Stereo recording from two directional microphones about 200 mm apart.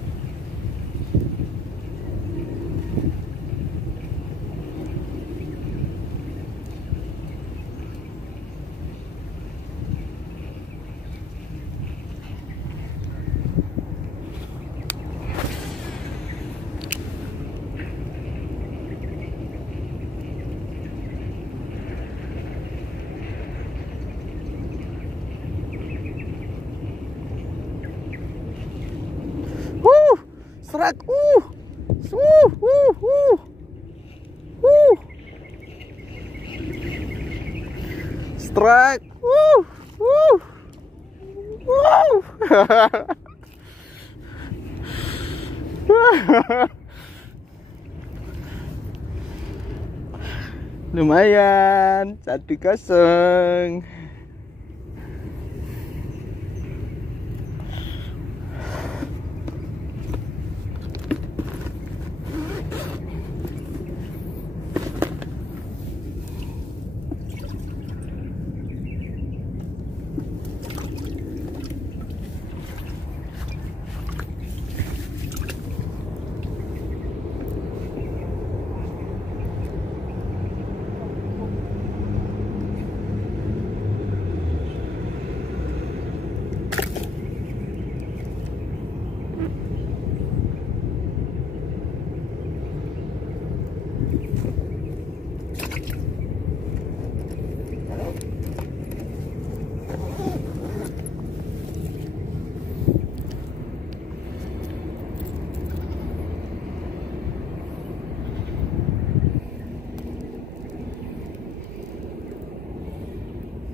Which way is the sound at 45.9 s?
20° left (ahead or behind).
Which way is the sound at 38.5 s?
5° left (ahead or behind).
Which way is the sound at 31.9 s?
5° right (ahead or behind).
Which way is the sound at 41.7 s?
5° left (ahead or behind).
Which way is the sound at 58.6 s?
Centre (ahead or behind).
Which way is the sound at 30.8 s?
10° right (ahead or behind).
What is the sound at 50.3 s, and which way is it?
Speech, centre (ahead or behind).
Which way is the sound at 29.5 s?
Centre (ahead or behind).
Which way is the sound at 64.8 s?
10° right (ahead or behind).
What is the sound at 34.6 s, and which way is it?
Bird, 5° right (ahead or behind).